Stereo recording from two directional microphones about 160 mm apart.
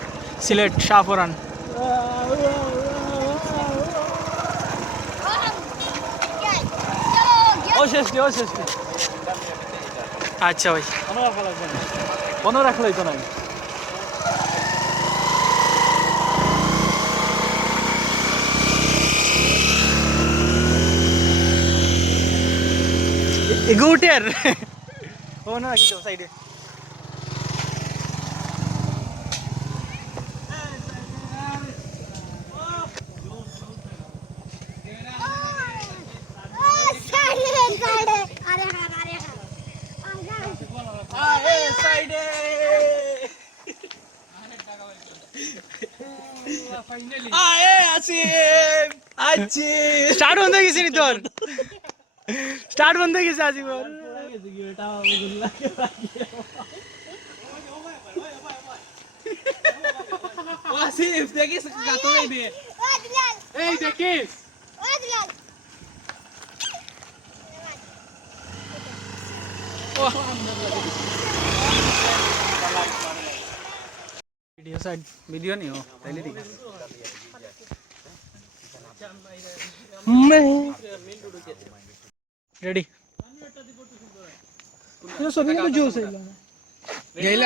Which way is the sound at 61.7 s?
35° right (ahead or behind).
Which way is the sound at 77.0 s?
60° left (ahead or behind).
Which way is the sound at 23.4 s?
35° left (ahead or behind).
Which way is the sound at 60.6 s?
25° left (ahead or behind).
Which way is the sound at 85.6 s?
55° left (ahead or behind).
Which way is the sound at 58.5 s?
35° left (ahead or behind).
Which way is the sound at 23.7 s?
15° right (ahead or behind).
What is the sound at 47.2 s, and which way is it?
Speech, 45° right (ahead or behind).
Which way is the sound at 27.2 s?
35° left (ahead or behind).